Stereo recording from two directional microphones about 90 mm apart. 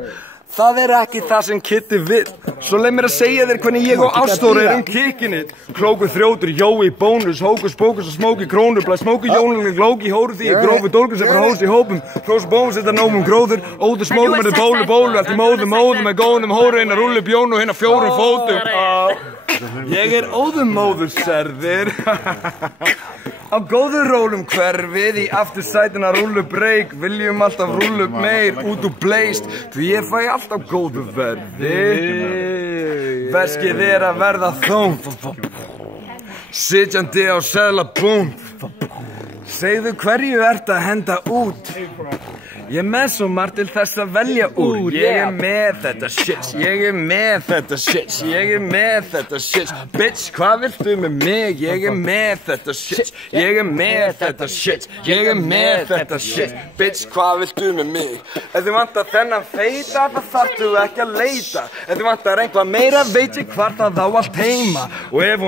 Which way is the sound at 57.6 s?
90° right.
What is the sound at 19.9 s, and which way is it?
Speech, 90° right.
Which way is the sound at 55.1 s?
90° right.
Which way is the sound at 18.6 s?
15° left (ahead or behind).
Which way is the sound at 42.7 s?
20° right (ahead or behind).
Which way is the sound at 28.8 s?
50° right (ahead or behind).